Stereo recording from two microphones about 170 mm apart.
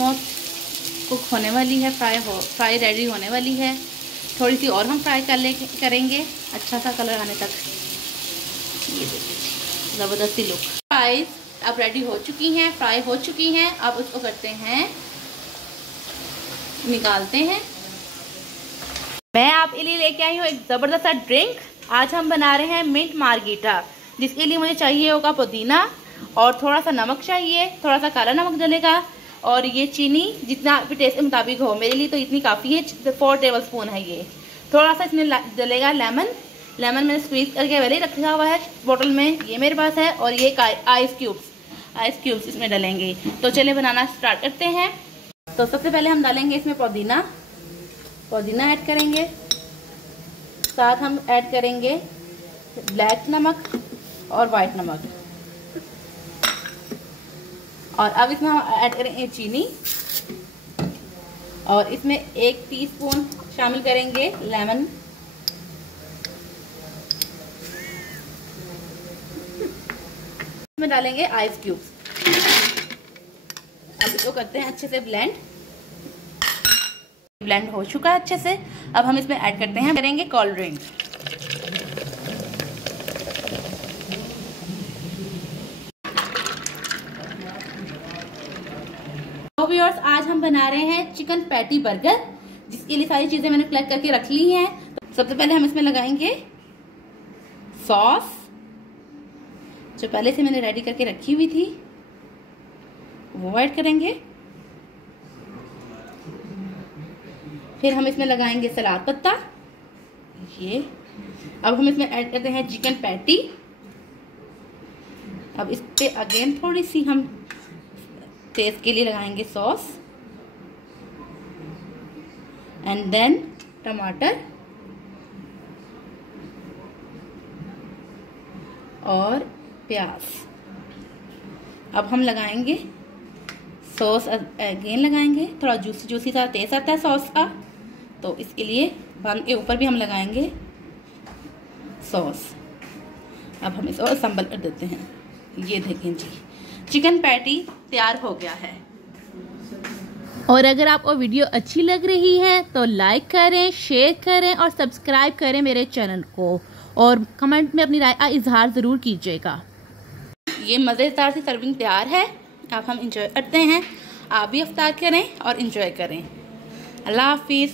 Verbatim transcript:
Cook होने वाली है, फ्राई हो फ्राई रेडी होने वाली है। थोड़ी सी और हम फ्राई कर ले करेंगे अच्छा सा कलर आने तक। ये देखिए ज़बरदस्ती लुक। फ्राइज अब रेडी हो चुकी हैं, फ्राई हो चुकी हैं। अब उसको करते हैं, निकालते हैं। मैं आपके लिए लेके आई हूँ एक ज़बरदस्त सा ड्रिंक। आज हम बना रहे हैं मिंट मार्गरीटा, जिसके लिए मुझे चाहिए होगा पुदीना और थोड़ा सा नमक चाहिए, थोड़ा सा काला नमक डलेगा और ये चीनी जितना भी टेस्ट के मुताबिक हो। मेरे लिए तो इतनी काफ़ी है, फोर टेबल स्पून है ये। थोड़ा सा इसमें डलेगा लेमन। लेमन मैंने स्क्वीज करके पहले ही रखा हुआ है बोतल में, ये मेरे पास है। और ये आइस क्यूब्स आइस क्यूब्स इसमें डलेंगे। तो चले बनाना स्टार्ट करते हैं। तो सबसे पहले हम डालेंगे इसमें पुदीना पुदीना ऐड करेंगे। साथ हम ऐड करेंगे ब्लैक नमक और वाइट नमक। और अब इसमें हम ऐड करेंगे चीनी और इसमें एक टीस्पून शामिल करेंगे लेमन। इसमें डालेंगे आइस क्यूब्स। अब इसको करते हैं अच्छे से ब्लेंड। ब्लेंड हो चुका है अच्छे से। अब हम इसमें ऐड करते हैं करेंगे कोल्ड ड्रिंक। व्यूअर्स, आज हम बना रहे हैं चिकन पैटी बर्गर, जिसके लिए सारी चीजें मैंने कलेक्ट करके रख ली हैं। तो सबसे पहले हम इसमें लगाएंगे सॉस, जो पहले से मैंने रेडी करके रखी हुई थी, वो ऐड करेंगे। फिर हम इसमें लगाएंगे सलाद पत्ता, ये। अब हम इसमें ऐड करते हैं चिकन पैटी। अब इस पे अगेन थोड़ी सी हम टेस्ट के लिए लगाएंगे सॉस एंड देन टमाटर और प्याज। अब हम लगाएंगे सॉस, अगेन लगाएंगे। थोड़ा जूसी जूसी सा टेस्ट आता है सॉस का, तो इसके लिए बन के ऊपर भी हम लगाएंगे सॉस। अब हम इसको असम्बल कर देते हैं। ये देखें जी, चिकन पैटी तैयार हो गया है। और अगर आपको वीडियो अच्छी लग रही है तो लाइक करें, शेयर करें और सब्सक्राइब करें मेरे चैनल को। और कमेंट में अपनी राय का इजहार ज़रूर कीजिएगा। ये मज़ेदार सी सर्विंग तैयार है। अब हम इंजॉय करते हैं। आप भी इफ्तार करें और इंजॉय करें। अल्लाह हाफिज़।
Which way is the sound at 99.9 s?
50° left (ahead or behind).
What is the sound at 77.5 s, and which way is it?
A woman's voice, 10° right (ahead or behind).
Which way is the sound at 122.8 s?
40° left (ahead or behind).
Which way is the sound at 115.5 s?
45° left (ahead or behind).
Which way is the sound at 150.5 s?
30° right (ahead or behind).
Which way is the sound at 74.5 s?
40° left (ahead or behind).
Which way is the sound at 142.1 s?
40° left (ahead or behind).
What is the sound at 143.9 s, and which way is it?
A woman's voice, 35° left (ahead or behind).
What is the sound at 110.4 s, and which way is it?
A woman's voice, 35° left (ahead or behind).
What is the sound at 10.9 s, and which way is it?
A woman's voice, 20° right (ahead or behind).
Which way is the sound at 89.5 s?
35° left (ahead or behind).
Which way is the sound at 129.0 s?
75° left (ahead or behind).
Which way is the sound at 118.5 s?
40° left (ahead or behind).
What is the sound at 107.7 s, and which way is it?
A woman's voice, 40° left (ahead or behind).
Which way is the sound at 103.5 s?
45° left (ahead or behind).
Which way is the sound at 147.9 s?
25° left (ahead or behind).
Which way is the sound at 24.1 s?
10° left (ahead or behind).